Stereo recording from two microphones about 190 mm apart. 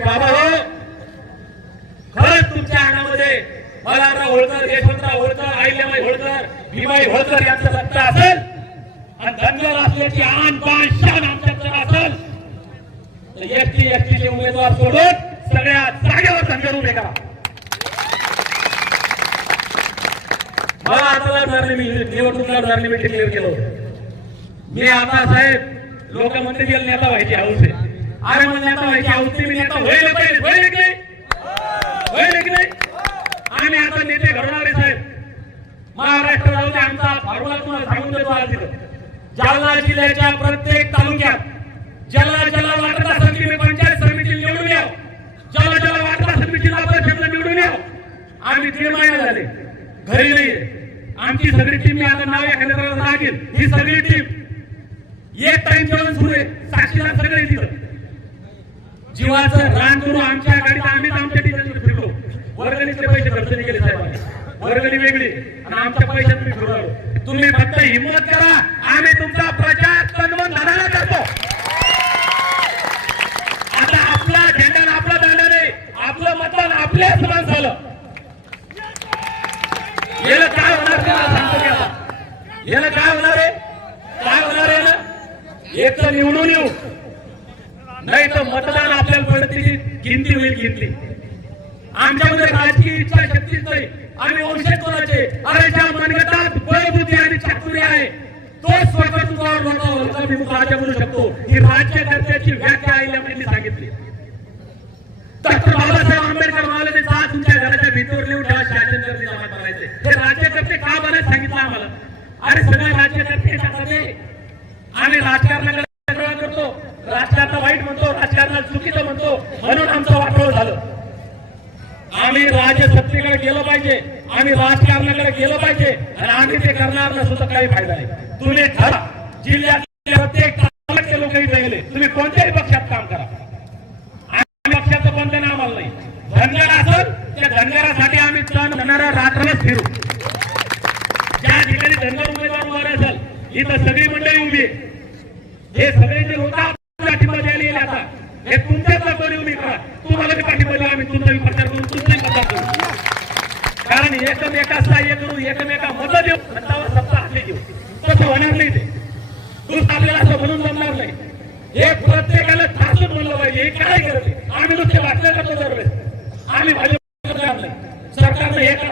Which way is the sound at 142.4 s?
40° left (ahead or behind).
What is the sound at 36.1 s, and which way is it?
A man's voice, 60° left (ahead or behind).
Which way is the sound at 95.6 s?
60° left (ahead or behind).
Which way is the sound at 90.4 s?
55° left (ahead or behind).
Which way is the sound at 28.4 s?
60° left (ahead or behind).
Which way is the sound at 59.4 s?
55° left (ahead or behind).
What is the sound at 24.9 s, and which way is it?
A man's voice, 65° left (ahead or behind).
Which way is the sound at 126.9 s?
50° right (ahead or behind).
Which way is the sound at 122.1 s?
40° right (ahead or behind).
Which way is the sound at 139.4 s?
5° left (ahead or behind).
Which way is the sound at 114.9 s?
65° right (ahead or behind).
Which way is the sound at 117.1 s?
20° right (ahead or behind).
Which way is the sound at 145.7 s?
55° left (ahead or behind).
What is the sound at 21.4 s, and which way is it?
A man's voice, 60° left (ahead or behind).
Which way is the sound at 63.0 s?
60° left (ahead or behind).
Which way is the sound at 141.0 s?
35° right (ahead or behind).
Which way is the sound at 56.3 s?
60° left (ahead or behind).